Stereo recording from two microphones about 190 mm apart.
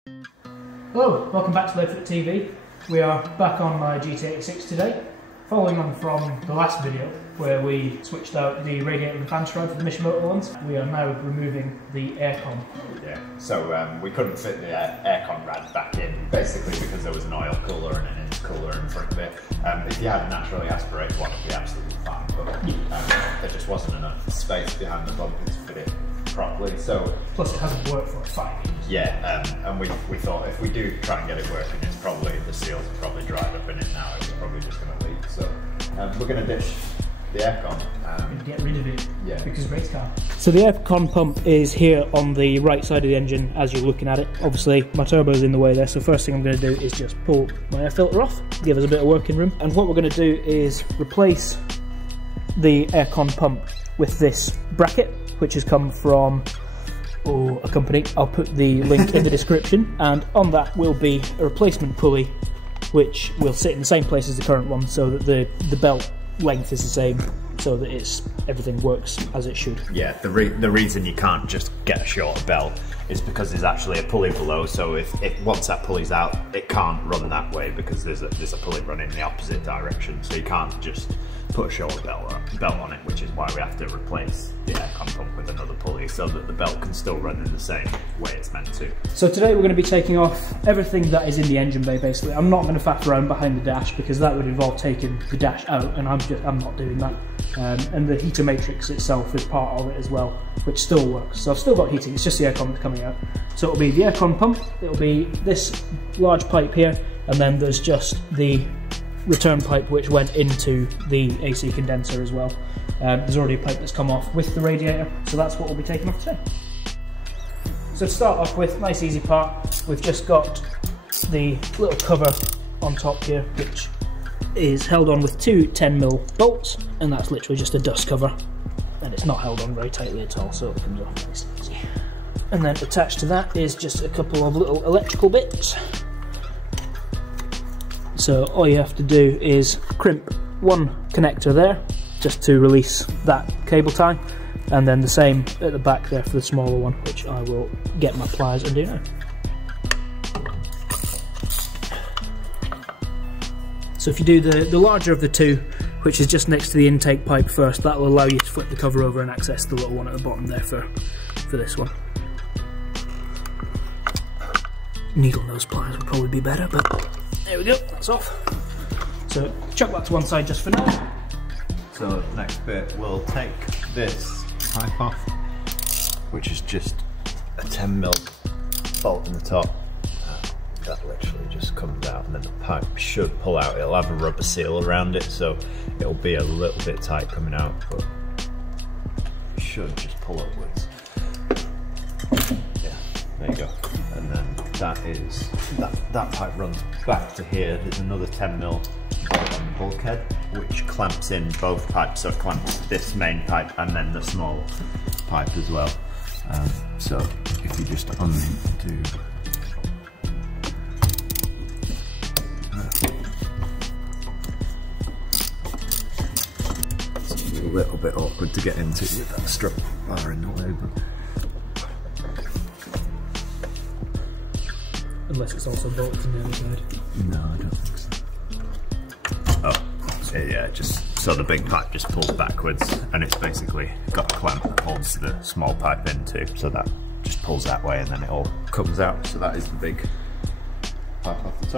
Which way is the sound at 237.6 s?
Centre (ahead or behind).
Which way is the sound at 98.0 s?
15° right (ahead or behind).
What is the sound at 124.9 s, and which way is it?
Speech, 45° right (ahead or behind).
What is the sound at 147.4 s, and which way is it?
Speech, 10° right (ahead or behind).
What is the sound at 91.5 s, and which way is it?
A man's voice, 20° right (ahead or behind).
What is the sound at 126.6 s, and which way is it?
Speech, 35° right (ahead or behind).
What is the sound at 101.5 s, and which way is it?
A man's voice, 15° right (ahead or behind).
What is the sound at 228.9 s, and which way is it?
Music, centre (ahead or behind).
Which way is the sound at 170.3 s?
Centre (ahead or behind).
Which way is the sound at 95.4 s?
20° right (ahead or behind).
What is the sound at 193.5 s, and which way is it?
Speech, 5° right (ahead or behind).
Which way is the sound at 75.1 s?
10° right (ahead or behind).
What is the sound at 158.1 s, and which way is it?
Speech, centre (ahead or behind).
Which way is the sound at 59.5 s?
5° right (ahead or behind).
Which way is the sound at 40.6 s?
30° right (ahead or behind).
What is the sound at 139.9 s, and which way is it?
Speech, 15° right (ahead or behind).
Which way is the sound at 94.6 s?
Centre (ahead or behind).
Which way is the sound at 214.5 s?
5° right (ahead or behind).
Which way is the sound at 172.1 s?
Centre (ahead or behind).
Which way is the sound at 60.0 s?
20° right (ahead or behind).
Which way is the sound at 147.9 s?
30° right (ahead or behind).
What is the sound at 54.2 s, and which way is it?
Speech, 15° right (ahead or behind).